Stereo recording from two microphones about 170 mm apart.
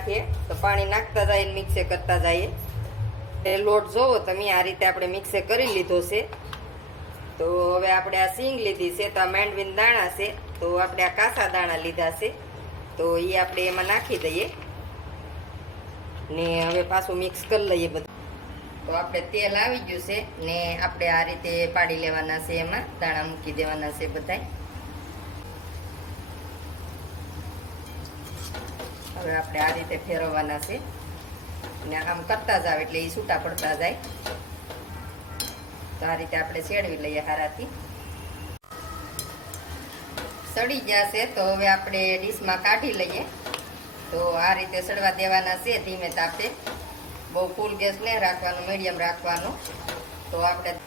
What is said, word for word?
તો પાણી નાખતા જાય ને મિક્સ કરતા જઈએ. લોટ જોવો તમે આ રીતે આપણે મિક્સ કરી લીધો છે. તો હવે આપણે આ સિંગ લીધી છે, તો આ માંડવીના દાણા છે, તો આપણે આ કાસા દાણા લીધા છે, તો એ આપણે એમાં નાખી દઈએ ને હવે પાછું મિક્સ કરી લઈએ બધું. તો આપણે તેલ આવી ગયું છે ને આપણે આ રીતે પાડી લેવાના છે, એમાં દાણા મૂકી દેવાના છે બધા. હવે આપણે આ રીતે ફેરવવાના છે ને આમ કરતા જાવ એટલે એ છૂટા પડતા જાય. તો આ રીતે આપણે શેડવી લઈએ હારાથી. સડી ગયા છે તો હવે આપણે ડીશમાં કાઢી લઈએ. તો આ રીતે સડવા દેવાના છે ધીમે તાપે, બહુ ફૂલ ગેસ નહીં રાખવાનો, મીડિયમ રાખવાનો. તો આપણે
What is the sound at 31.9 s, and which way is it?
A woman's voice, 60° right (ahead or behind).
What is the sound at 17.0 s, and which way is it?
A woman's voice, 40° right (ahead or behind).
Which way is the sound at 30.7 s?
55° right (ahead or behind).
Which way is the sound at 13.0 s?
40° right (ahead or behind).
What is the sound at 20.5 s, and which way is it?
A woman's voice, 55° right (ahead or behind).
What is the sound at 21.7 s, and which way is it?
A woman's voice, 55° right (ahead or behind).